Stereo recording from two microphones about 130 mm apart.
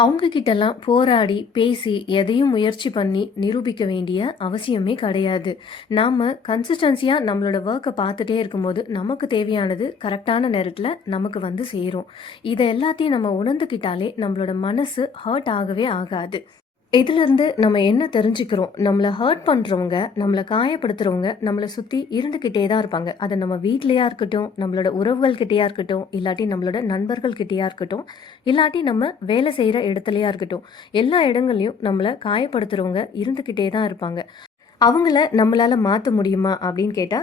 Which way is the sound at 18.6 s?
30° left (ahead or behind).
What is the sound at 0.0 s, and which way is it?
Speech, 40° left (ahead or behind).